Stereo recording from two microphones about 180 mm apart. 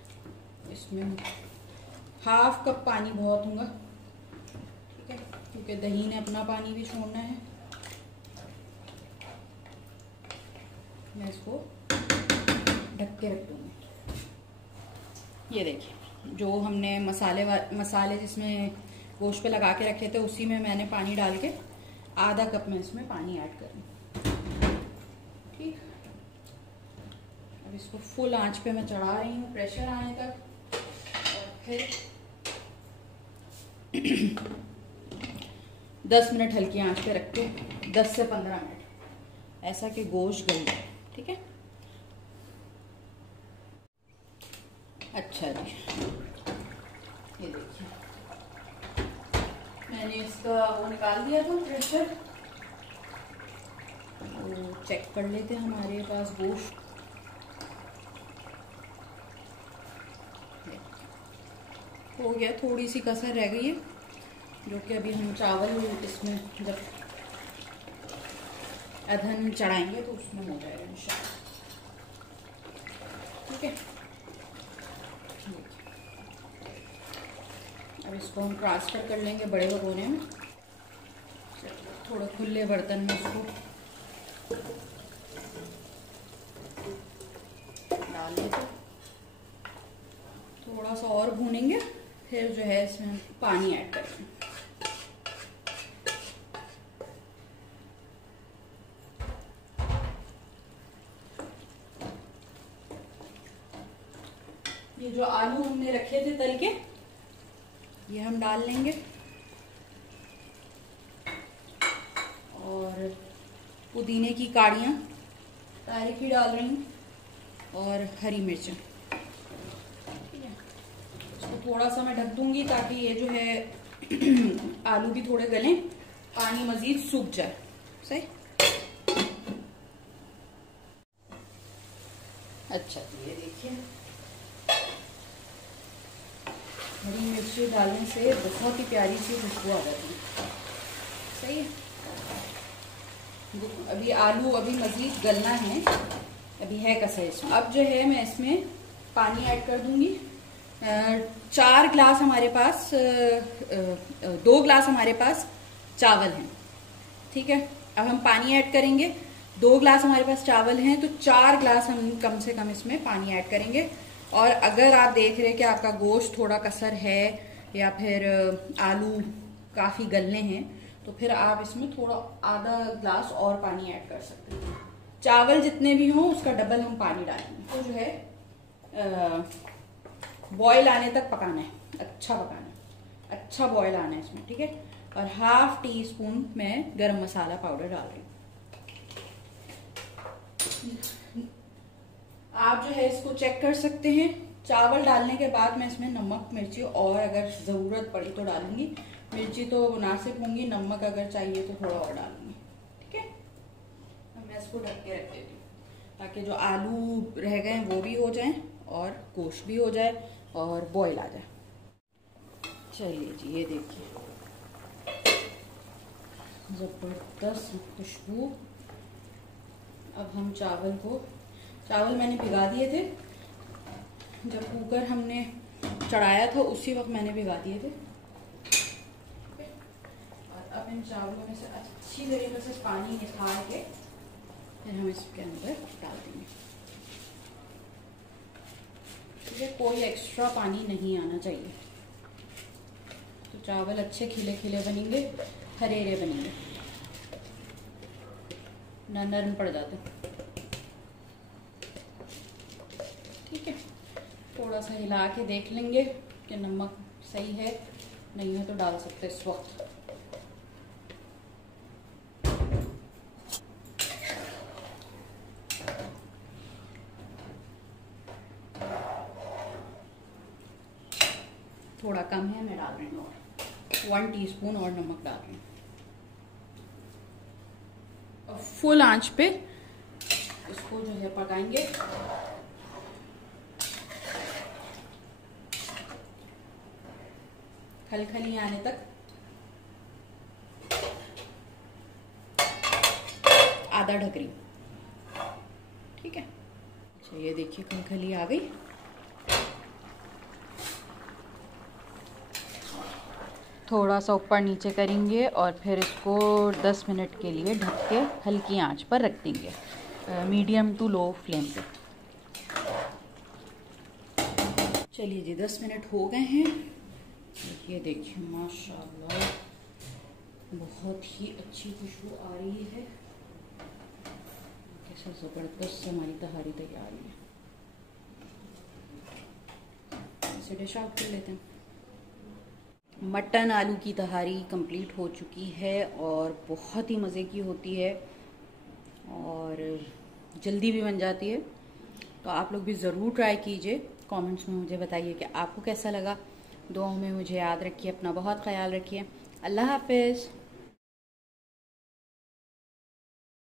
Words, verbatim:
इसमें half cup पानी बहुत होगा, ठीक है, क्योंकि दही ने अपना पानी भी छोड़ना है। मैं इसको ढक के रख दूँगी। ये देखिए जो हमने मसाले मसाले जिसमें गोश्त पे लगा के रखे थे उसी में मैंने पानी डाल के आधा कप में इसमें पानी ऐड करूँ, ठीक। अब इसको फुल आंच पे मैं चढ़ा रही हूँ प्रेशर आने तक, और फिर दस मिनट हल्की आंच पे रख के दस से पंद्रह मिनट ऐसा कि गोश्त गल जाए, ठीक है। अच्छा जी, ये देखिए मैंने इसका वो निकाल दिया था प्रेशर, तो चेक कर लेते हैं हमारे पास गोश्त। हो गया, थोड़ी सी कसर रह गई है जो कि अभी हम चावल इसमें जब अधन चढ़ाएंगे तो उसमें हो जाएगा इंशाल्लाह, ठीक है। अब इसको हम ट्रांसफर कर लेंगे बड़े भगोने में, थोड़े खुले बर्तन में इसको डाल लेते, थोड़ा सा और भूनेंगे, फिर जो है इसमें पानी ऐड करेंगे। ये जो आलू हमने रखे थे तल के, ये हम डाल लेंगे, और पुदीने की काड़ियाँ तारीख ही डाल रही हूँ, और हरी मिर्चें, ठीक है। इसको थोड़ा सा मैं ढक दूंगी ताकि ये जो है आलू भी थोड़े गलें, पानी मजीद सूख जाए, सही। अच्छा ये देखिए हरी मिर्ची डालने से बहुत ही प्यारी सी खुशबू आ जाती है, सही है। अभी आलू अभी मजीद गलना है, अभी है कसर इसमें। अब जो है मैं इसमें पानी ऐड कर दूंगी। चार ग्लास हमारे पास, दो ग्लास हमारे पास चावल हैं, ठीक है। अब हम पानी ऐड करेंगे, दो ग्लास हमारे पास चावल हैं तो चार ग्लास हम कम से कम इसमें पानी ऐड करेंगे। और अगर आप देख रहे हैं कि आपका गोश्त थोड़ा कसर है या फिर आलू काफ़ी गलने हैं तो फिर आप इसमें थोड़ा आधा ग्लास और पानी ऐड कर सकते हैं। चावल जितने भी हों उसका डबल हम पानी डालेंगे। तो जो है बॉयल आने तक पकाना है, अच्छा पकाना है, अच्छा बॉयल आना है इसमें, ठीक है। और हाफ टी स्पून मैं गरम मसाला पाउडर डाल रही हूँ। आप जो है इसको चेक कर सकते हैं। चावल डालने के बाद मैं इसमें नमक मिर्ची और अगर जरूरत पड़ी तो डालूंगी। मिर्ची तो मुनासिब होंगी, नमक अगर चाहिए तो थोड़ा और डालूंगी। ठीक है, अब मैं इसको ढक के रख देती हूँ ताकि जो आलू रह गए वो भी हो जाएं और गोश्त भी हो जाए और बॉयल आ जाए। चलिए जी, ये देखिए ज़बरदस्त खुशबू। अब हम चावल को चावल मैंने भिगा दिए थे, जब कुकर हमने चढ़ाया था उसी वक्त मैंने भिगा दिए थे। और अब इन चावलों में से अच्छी तरीके से पानी निकाल के फिर हम इसके अंदर डाल देंगे। ठीक है, कोई एक्स्ट्रा पानी नहीं आना चाहिए, तो चावल अच्छे खिले खिले बनेंगे, हरेरे बनेंगे, ना नरम पड़ जाते। ठीक है, थोड़ा सा हिला के देख लेंगे कि नमक सही है, नहीं है तो डाल सकते इस वक्त। थोड़ा कम है, मैं डाल रही हूँ और वन टीस्पून और नमक डाल रही हूँ। और फुल आंच पे इसको जो है पकाएंगे। खलखली आने तक, आधा ढक रही। ठीक है, अच्छा ये देखिए खलखली आ गई। थोड़ा सा ऊपर नीचे करेंगे और फिर इसको दस मिनट के लिए ढक के हल्की आंच पर रख देंगे, मीडियम टू लो फ्लेम पे। चलिए जी, दस मिनट हो गए हैं। ये देखिए माशाल्लाह बहुत ही अच्छी खुशबू आ रही है। कैसे ज़बरदस्त हमारी तहारी तैयार है। इसे डिश आउट कर लेते हैं। मटन आलू की तहारी कंप्लीट हो चुकी है और बहुत ही मज़े की होती है और जल्दी भी बन जाती है, तो आप लोग भी ज़रूर ट्राई कीजिए। कमेंट्स में मुझे बताइए कि आपको कैसा लगा। दुआओं में मुझे याद रखिए, अपना बहुत ख्याल रखिए। अल्लाह हाफिज़।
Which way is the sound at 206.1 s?
35° left (ahead or behind).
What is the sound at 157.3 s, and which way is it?
A woman's voice, 60° left (ahead or behind).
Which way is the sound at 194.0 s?
65° left (ahead or behind).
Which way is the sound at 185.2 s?
65° left (ahead or behind).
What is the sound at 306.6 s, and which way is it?
Speech, centre (ahead or behind).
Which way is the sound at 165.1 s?
65° left (ahead or behind).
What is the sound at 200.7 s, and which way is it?
A woman's voice, 65° left (ahead or behind).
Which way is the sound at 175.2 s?
65° left (ahead or behind).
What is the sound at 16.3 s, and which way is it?
A woman's voice, 45° left (ahead or behind).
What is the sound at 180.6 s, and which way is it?
Speech, 65° left (ahead or behind).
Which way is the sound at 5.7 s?
60° left (ahead or behind).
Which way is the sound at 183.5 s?
70° left (ahead or behind).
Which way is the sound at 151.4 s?
55° left (ahead or behind).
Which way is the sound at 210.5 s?
20° left (ahead or behind).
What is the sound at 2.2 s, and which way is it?
A woman's voice, 65° left (ahead or behind).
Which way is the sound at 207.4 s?
55° left (ahead or behind).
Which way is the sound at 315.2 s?
40° left (ahead or behind).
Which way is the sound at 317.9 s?
60° left (ahead or behind).